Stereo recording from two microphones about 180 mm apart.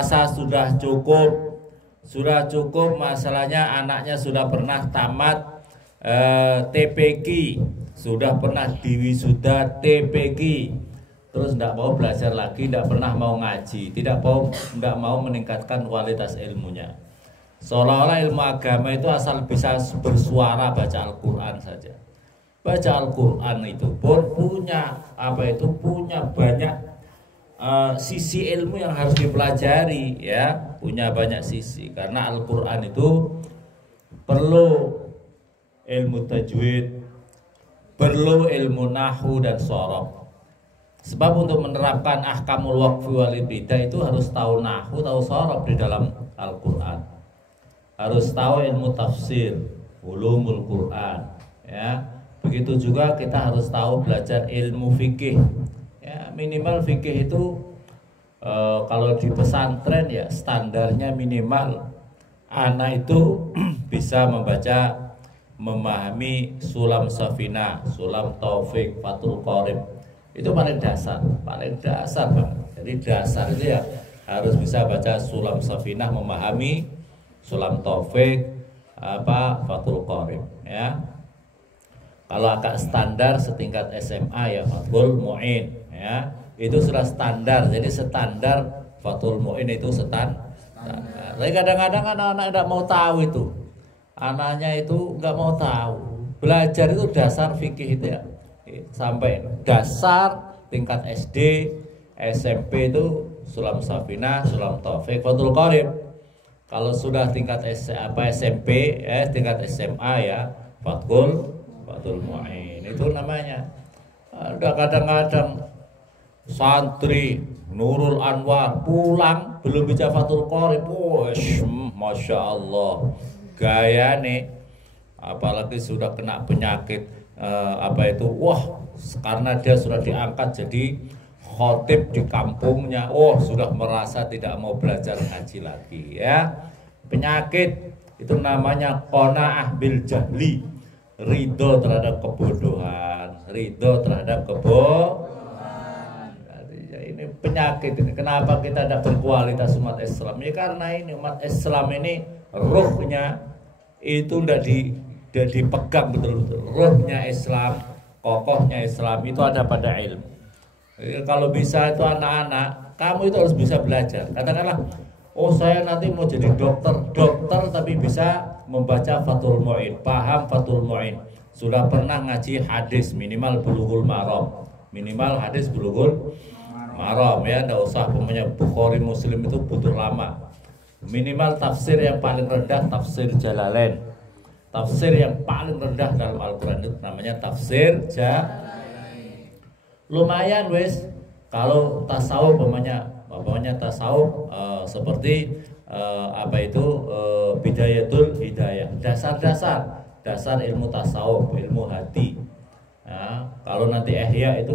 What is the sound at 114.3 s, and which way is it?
A man's voice, 45° right (ahead or behind).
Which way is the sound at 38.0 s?
45° right (ahead or behind).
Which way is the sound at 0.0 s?
50° right (ahead or behind).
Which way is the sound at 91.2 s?
40° right (ahead or behind).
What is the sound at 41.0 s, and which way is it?
A man's voice, 45° right (ahead or behind).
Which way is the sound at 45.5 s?
40° right (ahead or behind).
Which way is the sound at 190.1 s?
45° right (ahead or behind).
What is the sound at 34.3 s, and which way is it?
A man's voice, 40° right (ahead or behind).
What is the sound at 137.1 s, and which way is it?
A man's voice, 45° right (ahead or behind).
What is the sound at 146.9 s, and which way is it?
A man's voice, 45° right (ahead or behind).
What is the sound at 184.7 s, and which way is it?
A man's voice, 40° right (ahead or behind).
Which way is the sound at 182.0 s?
45° right (ahead or behind).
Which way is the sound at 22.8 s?
45° right (ahead or behind).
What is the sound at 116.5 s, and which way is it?
A man's voice, 45° right (ahead or behind).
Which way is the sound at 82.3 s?
45° right (ahead or behind).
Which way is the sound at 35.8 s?
45° right (ahead or behind).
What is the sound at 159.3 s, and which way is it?
Speech, 30° right (ahead or behind).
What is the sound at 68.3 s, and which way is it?
A man's voice, 40° right (ahead or behind).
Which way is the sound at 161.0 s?
45° right (ahead or behind).